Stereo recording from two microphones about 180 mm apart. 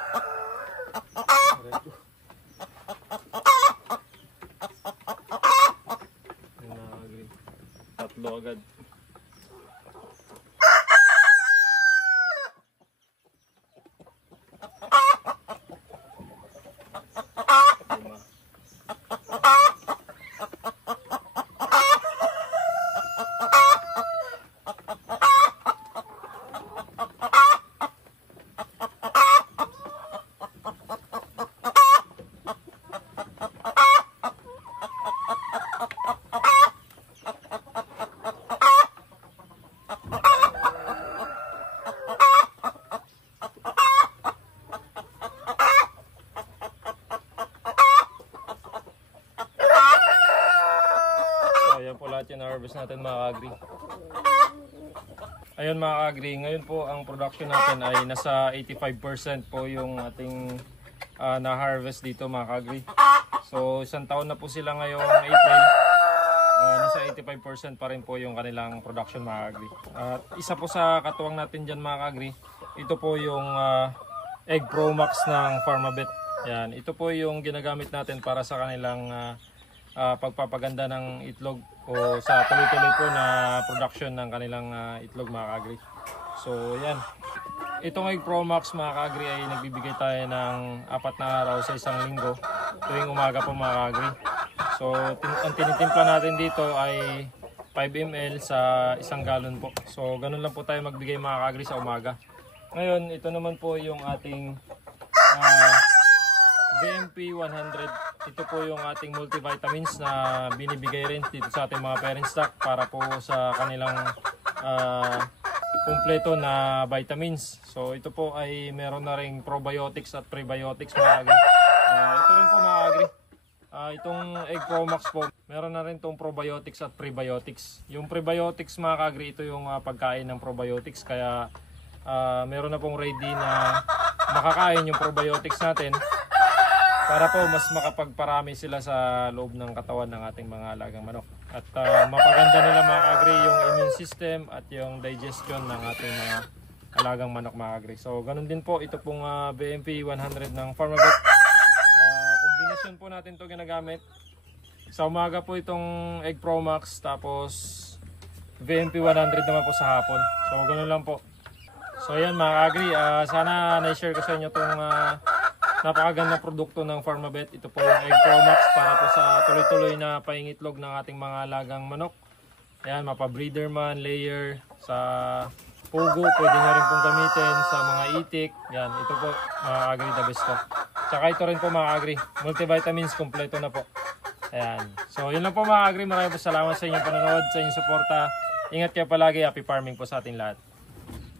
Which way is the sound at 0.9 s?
20° left (ahead or behind).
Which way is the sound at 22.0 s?
30° right (ahead or behind).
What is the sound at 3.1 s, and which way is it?
Chicken, 20° left (ahead or behind).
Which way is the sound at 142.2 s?
Centre (ahead or behind).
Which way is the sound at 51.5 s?
Centre (ahead or behind).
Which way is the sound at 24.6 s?
15° left (ahead or behind).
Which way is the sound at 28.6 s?
15° left (ahead or behind).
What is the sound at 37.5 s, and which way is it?
Chicken, 10° left (ahead or behind).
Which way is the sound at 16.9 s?
10° left (ahead or behind).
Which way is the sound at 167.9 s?
Centre (ahead or behind).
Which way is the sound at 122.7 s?
Centre (ahead or behind).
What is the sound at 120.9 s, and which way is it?
Crowing, 40° left (ahead or behind).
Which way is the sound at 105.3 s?
20° right (ahead or behind).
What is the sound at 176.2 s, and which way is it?
Chicken, 20° right (ahead or behind).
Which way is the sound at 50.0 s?
50° left (ahead or behind).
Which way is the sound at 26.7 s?
5° left (ahead or behind).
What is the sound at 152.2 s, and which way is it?
Chicken, centre (ahead or behind).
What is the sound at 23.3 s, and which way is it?
Chicken, 20° left (ahead or behind).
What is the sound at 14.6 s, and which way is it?
Chicken, 15° left (ahead or behind).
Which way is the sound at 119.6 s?
Centre (ahead or behind).